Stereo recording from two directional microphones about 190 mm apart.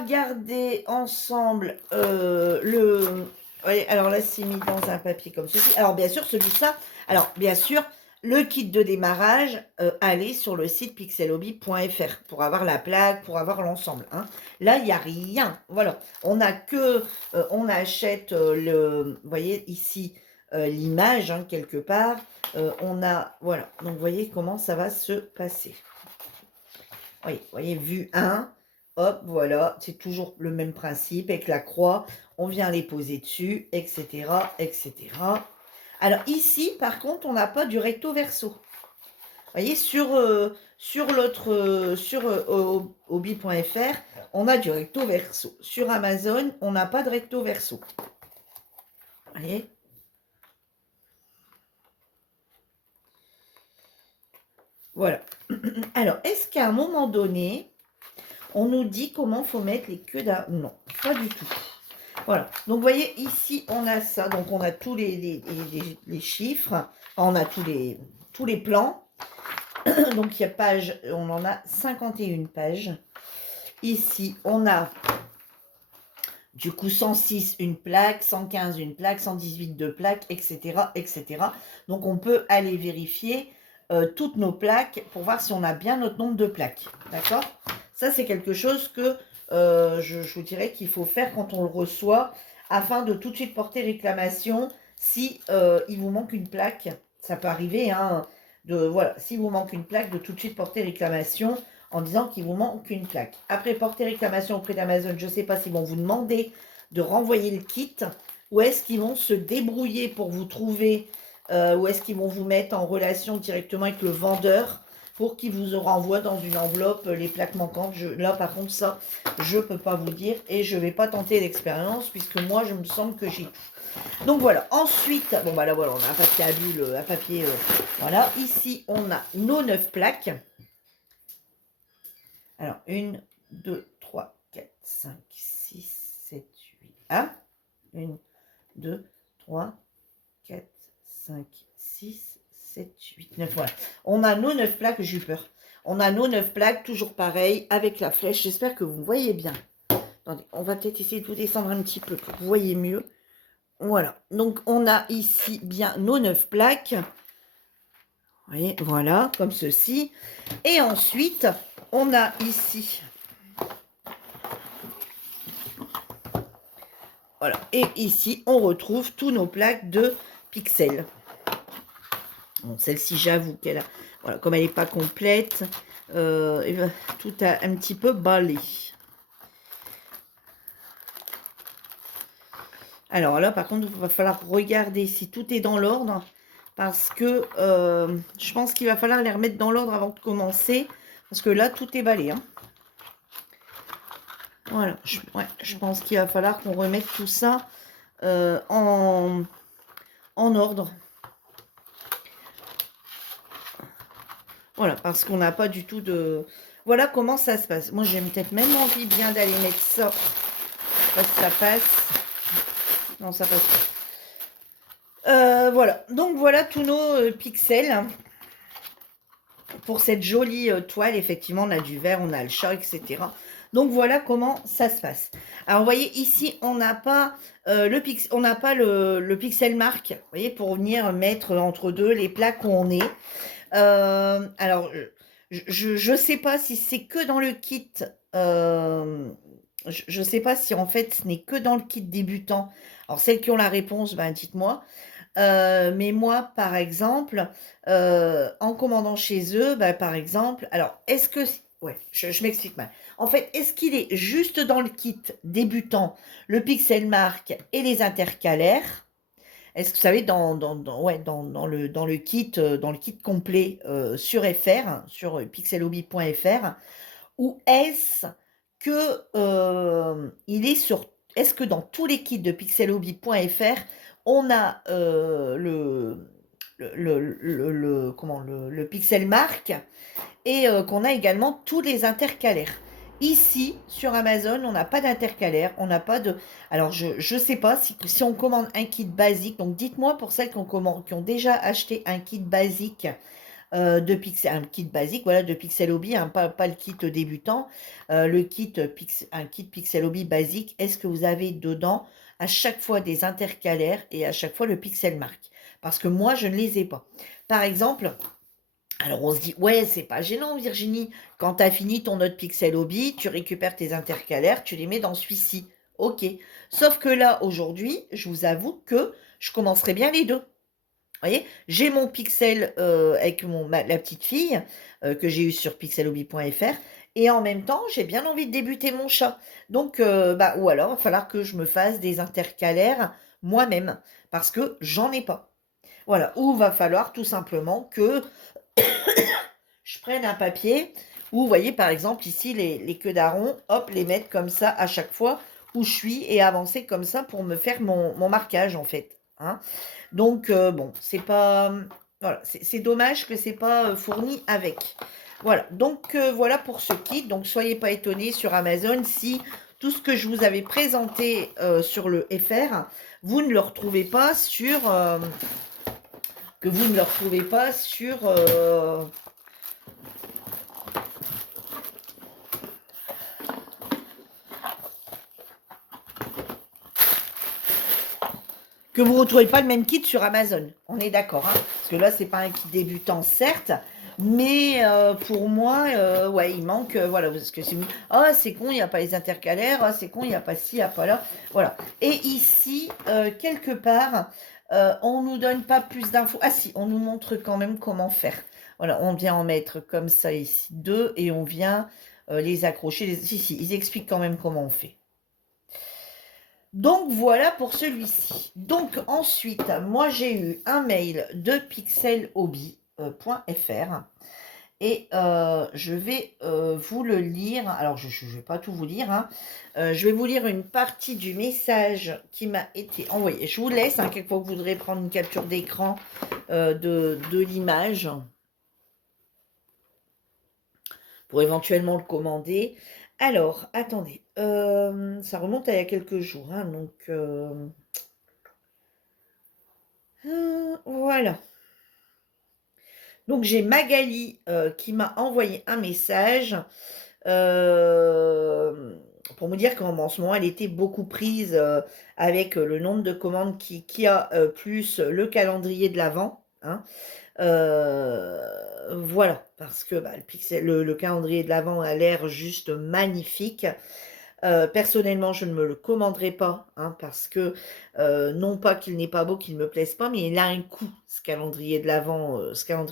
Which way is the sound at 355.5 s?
50° left (ahead or behind).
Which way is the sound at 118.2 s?
35° left (ahead or behind).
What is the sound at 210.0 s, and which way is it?
Speech, 45° left (ahead or behind).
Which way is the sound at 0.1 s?
35° left (ahead or behind).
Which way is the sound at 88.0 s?
40° left (ahead or behind).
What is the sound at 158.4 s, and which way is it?
Speech, 25° left (ahead or behind).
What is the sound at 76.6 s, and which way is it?
Speech, 40° left (ahead or behind).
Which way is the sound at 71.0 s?
40° left (ahead or behind).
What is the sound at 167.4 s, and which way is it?
Speech, 30° left (ahead or behind).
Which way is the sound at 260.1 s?
45° left (ahead or behind).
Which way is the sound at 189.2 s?
45° left (ahead or behind).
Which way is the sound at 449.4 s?
40° left (ahead or behind).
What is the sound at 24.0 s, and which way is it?
Speech, 35° left (ahead or behind).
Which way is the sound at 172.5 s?
40° left (ahead or behind).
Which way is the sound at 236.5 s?
45° left (ahead or behind).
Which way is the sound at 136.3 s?
35° left (ahead or behind).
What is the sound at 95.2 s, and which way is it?
Speech, 40° left (ahead or behind).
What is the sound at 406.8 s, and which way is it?
Speech, 45° left (ahead or behind).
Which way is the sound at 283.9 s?
45° left (ahead or behind).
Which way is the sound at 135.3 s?
35° left (ahead or behind).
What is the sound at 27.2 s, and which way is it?
Speech, 35° left (ahead or behind).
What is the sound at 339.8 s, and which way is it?
Speech, 50° left (ahead or behind).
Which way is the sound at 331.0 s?
45° left (ahead or behind).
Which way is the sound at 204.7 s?
45° left (ahead or behind).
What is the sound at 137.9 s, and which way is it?
Speech, 40° left (ahead or behind).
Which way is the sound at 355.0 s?
25° left (ahead or behind).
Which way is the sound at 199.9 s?
45° left (ahead or behind).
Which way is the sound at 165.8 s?
Centre (ahead or behind).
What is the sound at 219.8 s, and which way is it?
A woman's voice, 45° left (ahead or behind).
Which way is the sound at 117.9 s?
40° left (ahead or behind).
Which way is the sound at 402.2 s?
45° left (ahead or behind).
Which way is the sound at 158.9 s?
35° left (ahead or behind).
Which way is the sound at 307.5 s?
45° left (ahead or behind).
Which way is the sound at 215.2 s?
40° left (ahead or behind).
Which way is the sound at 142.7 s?
35° left (ahead or behind).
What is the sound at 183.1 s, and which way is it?
Speech, 45° left (ahead or behind).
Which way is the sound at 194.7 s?
45° left (ahead or behind).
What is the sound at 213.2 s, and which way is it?
Speech, 50° left (ahead or behind).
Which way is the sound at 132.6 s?
35° left (ahead or behind).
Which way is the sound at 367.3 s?
50° left (ahead or behind).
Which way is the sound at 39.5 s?
35° left (ahead or behind).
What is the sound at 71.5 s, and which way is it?
Speech, 35° left (ahead or behind).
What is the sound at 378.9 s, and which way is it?
Speech, 40° left (ahead or behind).